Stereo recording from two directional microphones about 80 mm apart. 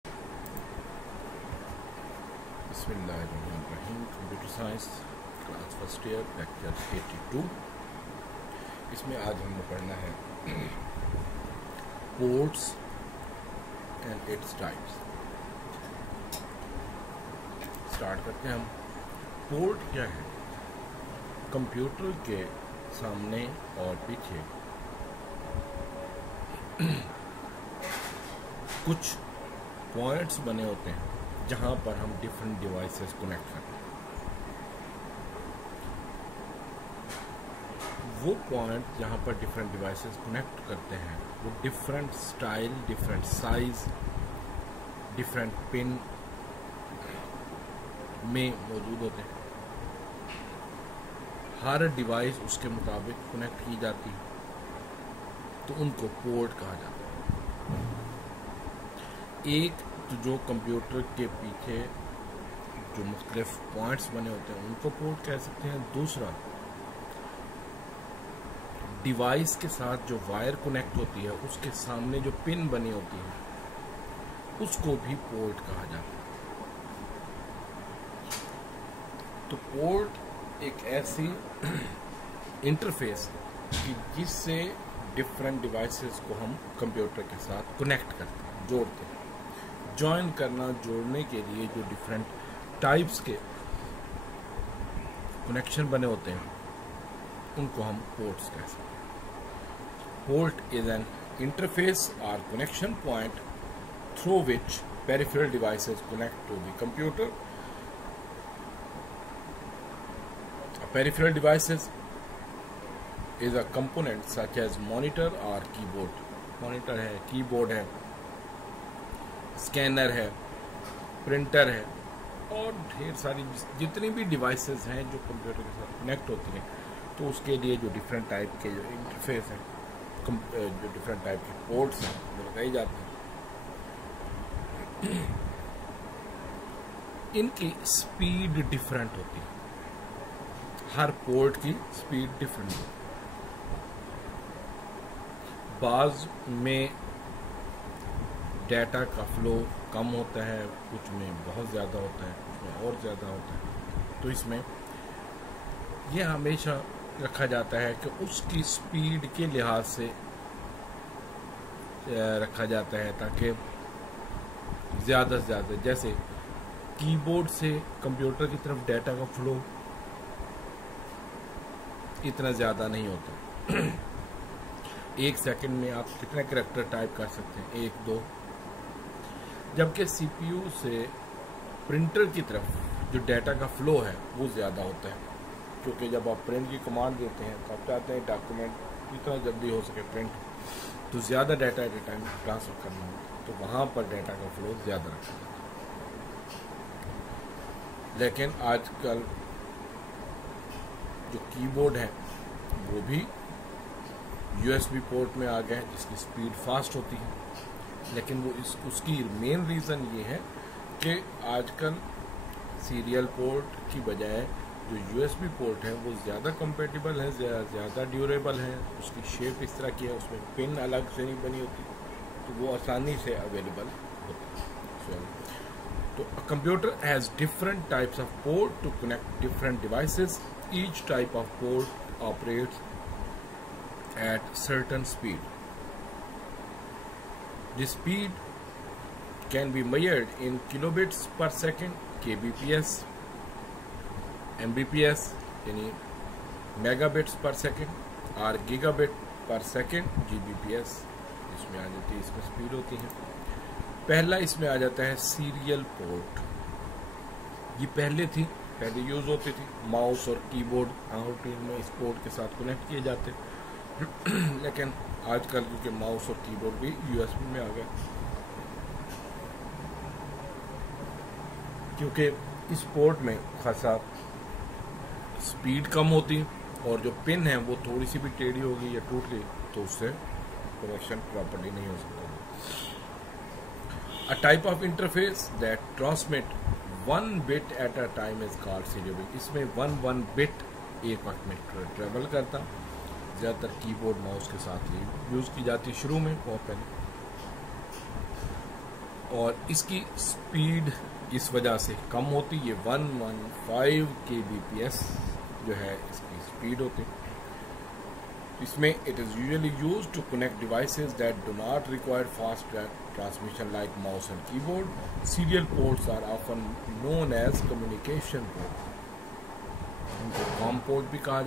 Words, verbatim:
बिस्मिल्लाहिर्रहमानिर्रहीम। Computer science class first year lecture बयासी। इसमें आज हमने पढ़ना है ports and its types. Start करते हैं हम। पोर्ट क्या है? कंप्यूटर के सामने और पीछे कुछ पॉइंट्स बने होते हैं जहां पर हम डिफरेंट डिवाइसेस कनेक्ट करते हैं। वो पॉइंट जहां पर डिफरेंट डिवाइसेस कनेक्ट करते हैं वो different style, different size, different pin में मौजूद होते हैं। हर डिवाइस उसके मुताबिक कनेक्ट की जाती है, तो उनको पोर्ट कहा जाता है। एक तो जो कंप्यूटर के पीछे जो मुख्तलिफ पॉइंट्स बने होते हैं उनको पोर्ट कह सकते हैं। दूसरा, डिवाइस के साथ जो वायर कनेक्ट होती है उसके सामने जो पिन बनी होती है उसको भी पोर्ट कहा जाता है। तो पोर्ट एक ऐसी इंटरफेस है कि जिससे डिफरेंट डिवाइसेस को हम कंप्यूटर के साथ कनेक्ट करते हैं, जोड़ते हैं। ज्वाइन करना, जोड़ने के लिए जो डिफरेंट टाइप्स के कनेक्शन बने होते हैं उनको हम पोर्ट्स कह सकते हैं। पोर्ट इज एन इंटरफेस और connection point through which peripheral devices connect to the computer. Peripheral devices is a component such as monitor or keyboard. Monitor है, keyboard है, स्कैनर है, प्रिंटर है और ढेर सारी जितनी भी डिवाइसेस हैं जो कंप्यूटर के साथ कनेक्ट होती हैं, तो उसके लिए जो डिफरेंट टाइप के जो इंटरफेस हैं, जो डिफरेंट टाइप के पोर्ट्स हैं वो लगाई जाती हैं। इनकी स्पीड डिफरेंट होती है। हर पोर्ट की स्पीड डिफरेंट है। बाज में डाटा का फ्लो कम होता है, कुछ में बहुत ज़्यादा होता है, कुछ में और ज़्यादा होता है। तो इसमें यह हमेशा रखा जाता है कि उसकी स्पीड के लिहाज से रखा जाता है ताकि ज़्यादा से ज़्यादा, जैसे कीबोर्ड से कंप्यूटर की तरफ डाटा का फ्लो इतना ज़्यादा नहीं होता। एक सेकंड में आप कितने कैरेक्टर टाइप कर सकते हैं, एक दो, जबकि सीपीयू से प्रिंटर की तरफ जो डाटा का फ्लो है वो ज़्यादा होता है, क्योंकि जब आप प्रिंट की कमांड देते हैं तो आप चाहते हैं डॉक्यूमेंट जितना जल्दी हो सके प्रिंट, तो ज़्यादा data at A time transfer करना होता है, तो वहाँ पर डाटा का फ्लो ज़्यादा रखा जाता है। लेकिन आजकल जो कीबोर्ड है वो भी यूएसबी पोर्ट में आ गया है, जिसकी स्पीड फास्ट होती है, लेकिन वो इस उसकी मेन रीज़न ये है कि आजकल सीरियल पोर्ट की बजाय जो यूएसबी पोर्ट है वो ज़्यादा कंपेटेबल है, ज़्यादा ड्यूरेबल है, उसकी शेप इस तरह की है, उसमें पिन अलग से नहीं बनी होती, तो वो आसानी से अवेलेबल होता है। तो computer has different types of port to connect different devices, each type of port operates at certain speed. The speed can be measured in kilobits per second, kbps, mbps यानी megabits per second, और gigabit per second, gbps इसमें आ जाती है, इसमें speed होती है। पहला इसमें आ जाता है सीरियल पोर्ट, ये पहले थी, पहले यूज होती थी, माउस और कीबोर्ड आउटपुट में इस पोर्ट के साथ कनेक्ट किए जाते, लेकिन आजकल क्योंकि माउस और कीबोर्ड भी यूएसबी में आ गए, क्योंकि इस पोर्ट में खासा स्पीड कम होती और जो पिन है वो थोड़ी सी भी टेढ़ी हो गई या टूट गई तो उससे कनेक्शन प्रॉपर्ली नहीं हो सकता। A type of interface that transmit one bit at a time is called serial bit. इसमें वन वन बिट एक वक्त में ट्रेवल करता, ज़्यादातर कीबोर्ड माउस के साथ ये यूज़ की जाती शुरू में बहुत पहले, और इसकी स्पीड इस वजह से कम होती, ये वन वन फाइव के बी पी एस जो है इसकी स्पीड होती। इसमें it is usually used to connect devices that do not require fast transmission like mouse and keyboard. Serial ports are often known as communication port, इनको com port भी कहा जाता है।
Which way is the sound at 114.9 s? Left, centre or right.
Centre.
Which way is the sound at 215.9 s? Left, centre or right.
Centre.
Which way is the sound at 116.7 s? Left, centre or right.
Centre.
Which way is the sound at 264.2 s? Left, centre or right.
Centre.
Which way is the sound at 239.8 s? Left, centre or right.
Centre.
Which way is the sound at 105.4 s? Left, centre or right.
Left.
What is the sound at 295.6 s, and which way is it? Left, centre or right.
Speech, centre.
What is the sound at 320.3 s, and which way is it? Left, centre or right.
Speech, left.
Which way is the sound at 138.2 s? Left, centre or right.
Centre.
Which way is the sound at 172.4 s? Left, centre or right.
Centre.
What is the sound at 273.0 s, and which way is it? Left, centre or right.
Speech, left.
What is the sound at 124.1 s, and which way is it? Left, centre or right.
Speech, centre.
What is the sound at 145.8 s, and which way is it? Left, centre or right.
Speech, centre.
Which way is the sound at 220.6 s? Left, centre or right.
Centre.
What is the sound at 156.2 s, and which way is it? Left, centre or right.
Speech, centre.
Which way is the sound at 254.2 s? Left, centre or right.
Centre.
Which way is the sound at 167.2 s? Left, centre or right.
Centre.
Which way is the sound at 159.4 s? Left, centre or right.
Centre.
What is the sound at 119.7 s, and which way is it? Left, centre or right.
Speech, centre.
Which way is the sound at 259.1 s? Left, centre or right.
Centre.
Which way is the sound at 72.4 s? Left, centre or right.
Centre.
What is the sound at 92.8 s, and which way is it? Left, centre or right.
Speech, centre.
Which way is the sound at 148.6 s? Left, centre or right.
Centre.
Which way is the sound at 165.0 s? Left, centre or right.
Centre.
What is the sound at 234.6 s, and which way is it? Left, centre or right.
Speech, centre.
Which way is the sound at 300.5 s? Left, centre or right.
Centre.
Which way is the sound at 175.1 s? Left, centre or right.
Centre.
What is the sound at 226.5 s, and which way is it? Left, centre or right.
Speech, centre.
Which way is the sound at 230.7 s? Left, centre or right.
Centre.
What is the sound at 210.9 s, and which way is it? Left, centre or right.
Speech, centre.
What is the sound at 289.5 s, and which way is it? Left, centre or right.
Speech, centre.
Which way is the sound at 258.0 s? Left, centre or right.
Centre.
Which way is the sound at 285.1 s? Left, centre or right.
Centre.